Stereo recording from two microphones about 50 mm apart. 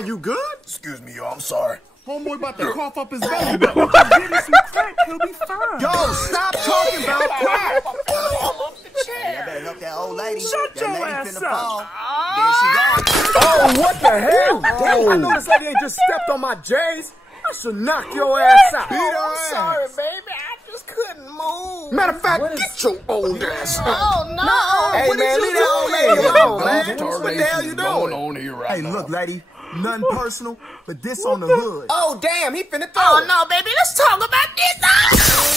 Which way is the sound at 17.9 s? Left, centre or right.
Left.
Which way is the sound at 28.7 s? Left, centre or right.
Left.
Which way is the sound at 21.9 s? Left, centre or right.
Centre.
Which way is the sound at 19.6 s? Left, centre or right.
Left.